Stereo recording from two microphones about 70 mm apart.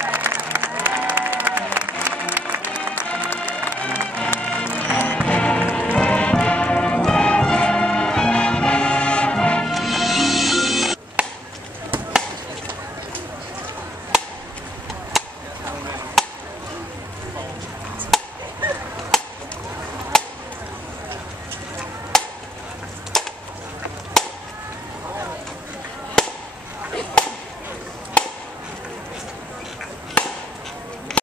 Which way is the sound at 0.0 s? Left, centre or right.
Right.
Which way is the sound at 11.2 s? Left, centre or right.
Centre.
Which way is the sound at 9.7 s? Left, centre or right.
Centre.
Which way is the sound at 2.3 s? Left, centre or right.
Right.